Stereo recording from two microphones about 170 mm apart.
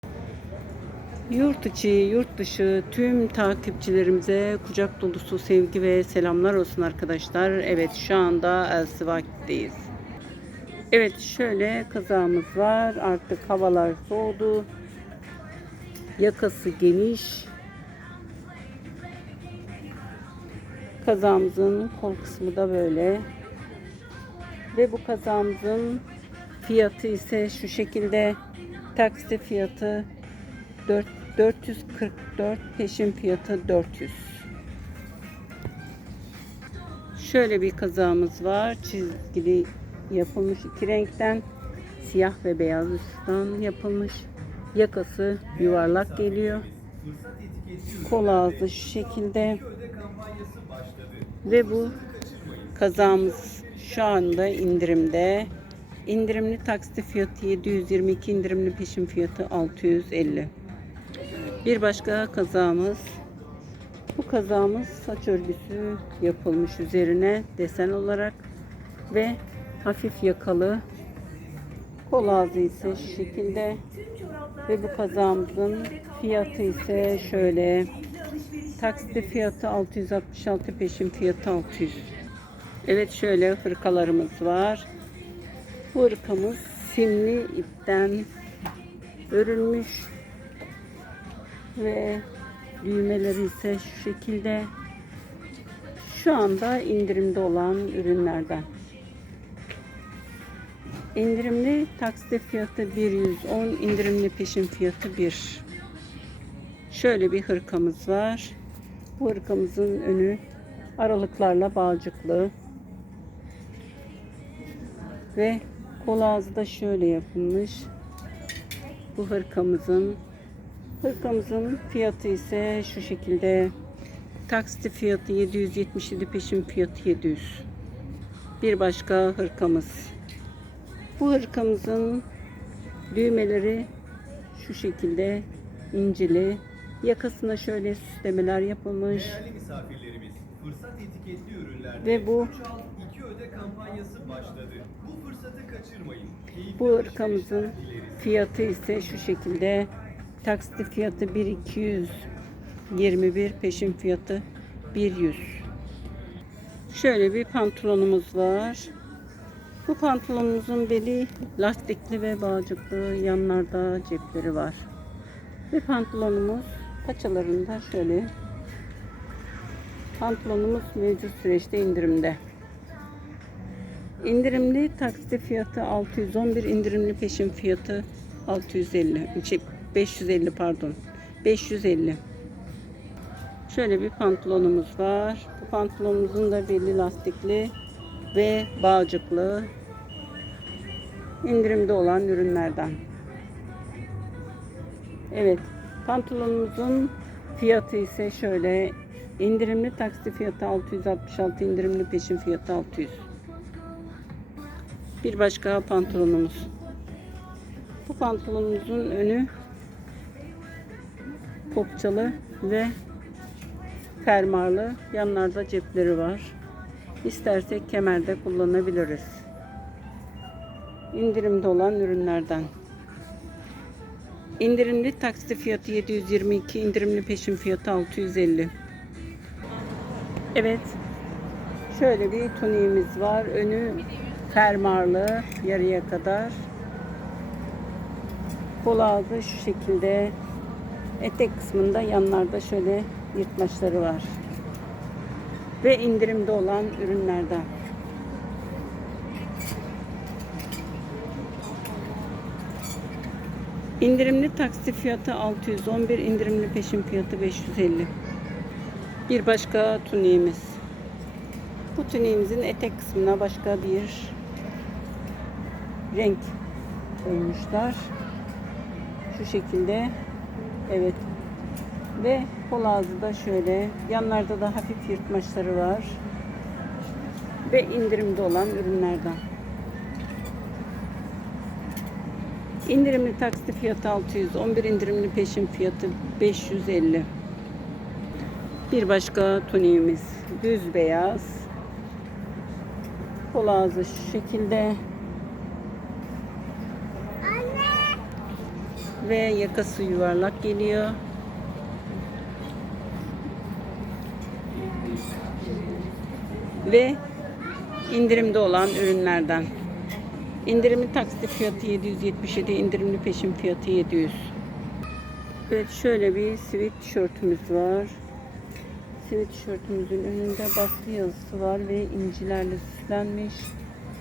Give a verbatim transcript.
Yurt içi, yurt dışı tüm takipçilerimize kucak dolusu sevgi ve selamlar olsun arkadaşlar. Evet, şu anda Elsivak'teyiz. Evet, şöyle kazağımız var. Artık havalar soğudu. Yakası geniş. Kazağımızın kol kısmı da böyle. Ve bu kazağımızın fiyatı ise şu şekilde. Taksi fiyatı dört yüz kırk dört, peşin fiyatı dört yüz. Şöyle bir kazağımız var. Çizgili yapılmış, iki renkten, siyah ve beyaz üstten yapılmış. Yakası yuvarlak geliyor. Kol ağzı şu şekilde. Ve bu kazağımız şu anda indirimde. İndirimli taksi fiyatı yedi yüz yirmi iki, indirimli peşin fiyatı altı yüz elli. Bir başka kazağımız. Bu kazağımız saç örgüsü yapılmış üzerine desen olarak ve hafif yakalı. Kol ağzı ise şu şekilde ve bu kazağımızın fiyatı ise şöyle. Taksite fiyatı altı yüz altmış altı, peşin fiyatı altı yüz. Evet, şöyle hırkalarımız var. Bu hırkamız simli ipten örülmüş ve düğmeleri ise şu şekilde. Şu anda indirimde olan ürünlerden. İndirimli taksite fiyatı bir yüz on, indirimli peşin fiyatı bir. Şöyle bir hırkamız var. Bu hırkamızın önü aralıklarla bağcıklı ve kol ağzı da şöyle yapılmış. Bu hırkamızın hırkamızın fiyatı ise şu şekilde. Taksiti fiyatı yedi yüz yetmiş yedi, peşin fiyatı yedi yüz. Bir başka hırkamız. Bu hırkamızın düğmeleri şu şekilde incili. Yakasına şöyle süslemeler yapılmış. Değerli misafirlerimiz, fırsat etiketli ürünlerde ve bu iki öde kampanyası başladı. Bu fırsatı kaçırmayın. Bu hırkamızın fiyatı ise şu şekilde. Taksiti fiyatı bir iki yüz yirmi bir, peşin fiyatı bir yüz. Şöyle bir pantolonumuz var. Bu pantolonumuzun beli lastikli ve bağcıklı, yanlarda cepleri var. Ve pantolonumuz paçalarında şöyle. Pantolonumuz mevcut süreçte indirimde. İndirimli taksi fiyatı altı yüz on bir, indirimli peşin fiyatı altı yüz elli, beş yüz elli pardon. beş yüz elli. Şöyle bir pantolonumuz var. Bu pantolonumuzun da belli lastikli ve bağcıklı. İndirimde olan ürünlerden. Evet, pantolonumuzun fiyatı ise şöyle: indirimli taksi fiyatı altı yüz altmış altı, indirimli peşin fiyatı altı yüz. Bir başka pantolonumuz. Bu pantolonumuzun önü kopçalı ve fermuarlı, yanlarda cepleri var. İstersek kemerde kullanabiliriz. İndirimde olan ürünlerden. İndirimli taksi fiyatı yedi yüz yirmi iki, indirimli peşin fiyatı altı yüz elli. Evet, şöyle bir tuniğimiz var. Önü fermuarlı yarıya kadar. Kol ağzı şu şekilde. Etek kısmında yanlarda şöyle yırtmaçları var. Ve indirimde olan ürünlerden. İndirimli taksi fiyatı altı yüz on bir, indirimli peşin fiyatı beş yüz elli. Bir başka tuniğimiz. Bu tuniğimizin etek kısmına başka bir renk koymuşlar. Şu şekilde. Evet. Ve kol ağzı da şöyle. Yanlarda da hafif yırtmaçları var. Ve indirimde olan ürünlerden. İndirimli taksi fiyatı altı yüz on bir, indirimli peşin fiyatı beş yüz elli. Bir başka tuniğimiz düz beyaz. Kol ağzı şu şekilde. Anne. Ve yakası yuvarlak geliyor. Ve indirimde olan ürünlerden. İndirimli taksi fiyatı yedi yüz yetmiş yedi, indirimli peşin fiyatı yedi yüz. Evet, şöyle bir sweat tişörtümüz var. Sweat tişörtümüzün önünde baskı yazısı var ve incilerle süslenmiş.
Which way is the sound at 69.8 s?
10° left (ahead or behind).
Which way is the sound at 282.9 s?
5° left (ahead or behind).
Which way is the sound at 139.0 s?
10° left (ahead or behind).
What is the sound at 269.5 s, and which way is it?
Speech, 15° left (ahead or behind).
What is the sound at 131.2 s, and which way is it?
Speech, centre (ahead or behind).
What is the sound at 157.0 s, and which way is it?
Speech, centre (ahead or behind).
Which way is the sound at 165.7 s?
15° left (ahead or behind).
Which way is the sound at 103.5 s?
15° right (ahead or behind).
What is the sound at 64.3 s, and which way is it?
Speech, 10° left (ahead or behind).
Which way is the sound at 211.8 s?
5° left (ahead or behind).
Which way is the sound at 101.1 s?
10° left (ahead or behind).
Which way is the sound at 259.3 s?
5° left (ahead or behind).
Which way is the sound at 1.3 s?
Centre (ahead or behind).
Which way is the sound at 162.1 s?
5° left (ahead or behind).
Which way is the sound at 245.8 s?
15° left (ahead or behind).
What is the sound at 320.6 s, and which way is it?
Speech, 10° left (ahead or behind).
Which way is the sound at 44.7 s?
10° left (ahead or behind).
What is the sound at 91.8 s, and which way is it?
Speech, 15° left (ahead or behind).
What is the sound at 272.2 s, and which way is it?
Speech, 15° left (ahead or behind).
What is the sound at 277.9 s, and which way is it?
Speech, 15° left (ahead or behind).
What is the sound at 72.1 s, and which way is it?
Speech, 5° left (ahead or behind).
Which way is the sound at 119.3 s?
5° left (ahead or behind).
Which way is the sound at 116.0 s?
10° left (ahead or behind).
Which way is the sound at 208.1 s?
Centre (ahead or behind).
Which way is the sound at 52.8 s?
Centre (ahead or behind).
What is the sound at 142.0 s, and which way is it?
Speech, 5° left (ahead or behind).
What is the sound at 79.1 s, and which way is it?
Speech, 10° left (ahead or behind).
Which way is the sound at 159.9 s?
Centre (ahead or behind).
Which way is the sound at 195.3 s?
10° left (ahead or behind).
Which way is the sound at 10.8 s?
5° left (ahead or behind).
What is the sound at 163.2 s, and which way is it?
A woman's voice, 20° left (ahead or behind).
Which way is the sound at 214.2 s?
10° left (ahead or behind).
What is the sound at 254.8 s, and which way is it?
Speech, 5° right (ahead or behind).